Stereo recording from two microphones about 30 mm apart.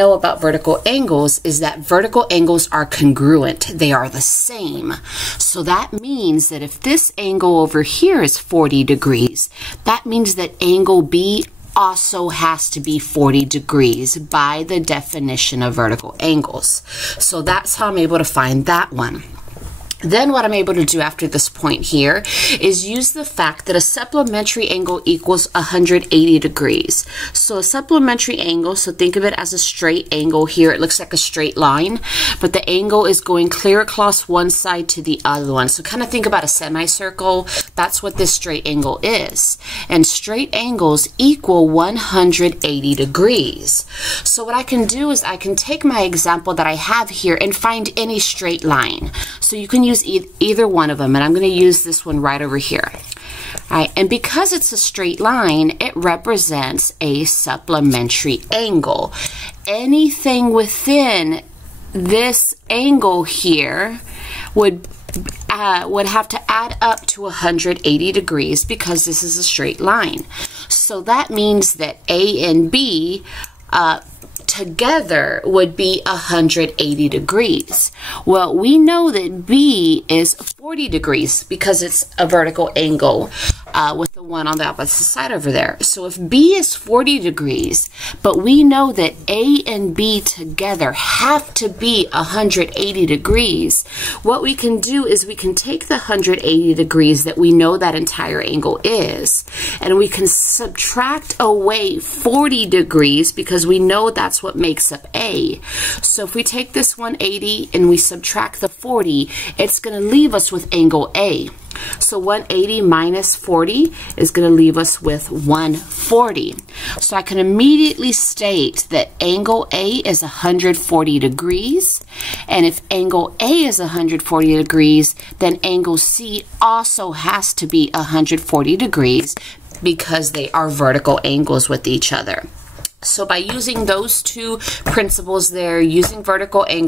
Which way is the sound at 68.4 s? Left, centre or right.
Left.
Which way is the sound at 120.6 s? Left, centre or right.
Left.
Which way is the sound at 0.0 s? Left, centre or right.
Centre.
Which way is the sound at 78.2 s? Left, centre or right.
Left.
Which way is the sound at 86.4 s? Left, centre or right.
Centre.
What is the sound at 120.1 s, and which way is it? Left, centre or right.
A woman's voice, left.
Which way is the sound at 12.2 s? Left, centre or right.
Centre.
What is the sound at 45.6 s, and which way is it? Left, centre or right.
A woman's voice, centre.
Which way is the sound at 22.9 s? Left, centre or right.
Centre.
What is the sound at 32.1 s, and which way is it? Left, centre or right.
Speech, left.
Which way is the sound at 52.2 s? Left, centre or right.
Centre.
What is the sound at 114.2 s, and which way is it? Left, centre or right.
Speech, left.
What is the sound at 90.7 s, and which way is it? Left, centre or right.
Speech, centre.